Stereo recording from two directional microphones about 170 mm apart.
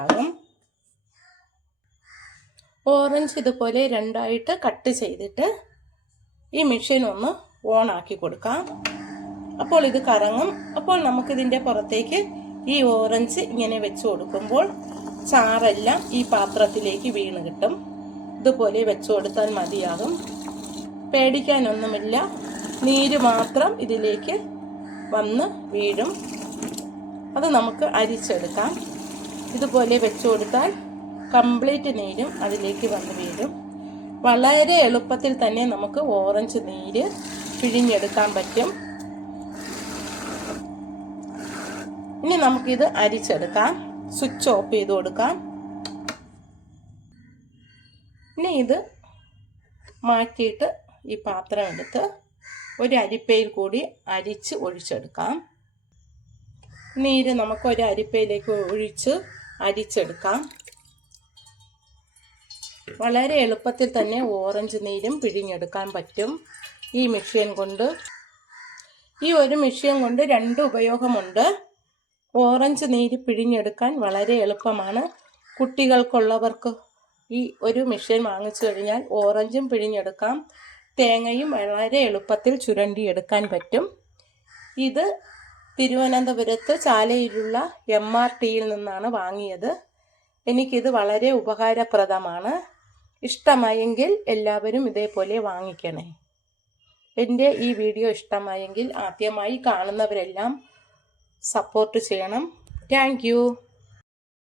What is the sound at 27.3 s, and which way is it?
A woman's voice, 35° right (ahead or behind).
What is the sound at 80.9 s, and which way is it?
Speech, 40° right (ahead or behind).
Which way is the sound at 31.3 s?
40° right (ahead or behind).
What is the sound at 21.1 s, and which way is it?
A woman's voice, 30° right (ahead or behind).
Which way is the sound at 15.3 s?
50° right (ahead or behind).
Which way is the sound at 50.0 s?
45° right (ahead or behind).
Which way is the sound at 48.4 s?
50° right (ahead or behind).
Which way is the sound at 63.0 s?
45° right (ahead or behind).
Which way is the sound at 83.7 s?
25° right (ahead or behind).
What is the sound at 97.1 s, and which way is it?
A woman's voice, 15° right (ahead or behind).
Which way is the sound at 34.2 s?
30° right (ahead or behind).